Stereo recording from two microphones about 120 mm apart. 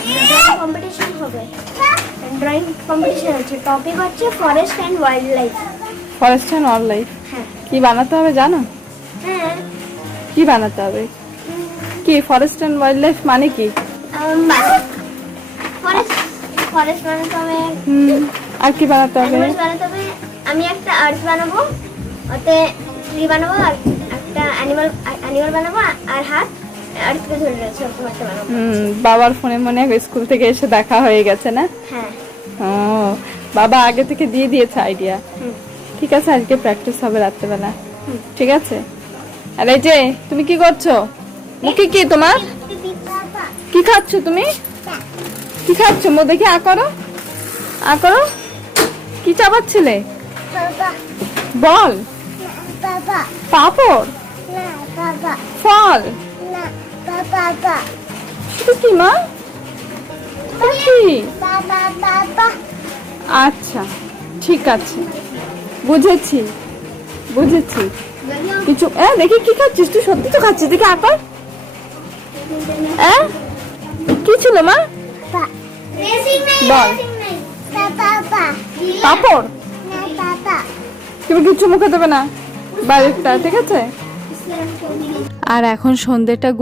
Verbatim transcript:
Drawing competition হবে। Drawing competition আছে, topic হচ্ছে forest and wild life. Forest and wild life, হ্যাঁ। কি বানাতে হবে জানো? হ্যাঁ। কি বানাতে হবে? কি ফরেস্ট অ্যান্ড ওয়াইল্ড লাইফ মানে কি? ফরেস্ট ফরেস্ট বানাতে হবে। হুম, আর কি বানাতে হবে? বানাতে হবে। আমি একটা আর্ট বানাবো, ওতে ট্রি বানাবো, আর একটা অ্যানিমাল অ্যানিমাল বানাবো, আর হাত আর্টকে ধরে রয়েছে ওরকম একটা বানাবো। হুম, বাবার ফোনে মনে হয় স্কুল থেকে এসে দেখা হয়ে গেছে না? হ্যাঁ। ও, বাবা আগে থেকে দিয়ে দিয়েছে আইডিয়া। হুম, ঠিক আছে, আজকে প্র্যাকটিস হবে রাত্রেবেলা। ঠিক আছে। আর এই যে তুমি কি করছো? মুখে কি তোমার? কি খাচ্ছ তুমি? কি খাচ্ছ? মো দেখি আ করো, আ করো। কি চাবাচ্ছিলে? বল। পাপড়? ফল? কি মা? আচ্ছা, ঠিক আছে, বুঝেছি বুঝেছি। কিছু দেখি কি খাচ্ছিস তুই? সত্যি তো খাচ্ছিস? দেখি আকার। কি ছিল মা? বল। পাপড়? তুমি কিচ্ছু মুখে দেবে না বাইরেটা, ঠিক আছে? আর এখন সন্ধ্যেটা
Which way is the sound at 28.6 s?
10° right (ahead or behind).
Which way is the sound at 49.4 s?
10° right (ahead or behind).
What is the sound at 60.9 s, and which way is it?
Speech, 10° right (ahead or behind).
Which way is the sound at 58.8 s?
15° right (ahead or behind).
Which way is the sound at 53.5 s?
10° right (ahead or behind).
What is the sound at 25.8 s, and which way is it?
A woman's voice, 5° right (ahead or behind).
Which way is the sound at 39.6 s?
10° right (ahead or behind).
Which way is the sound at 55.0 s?
5° left (ahead or behind).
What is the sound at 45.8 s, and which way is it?
Speech, 15° right (ahead or behind).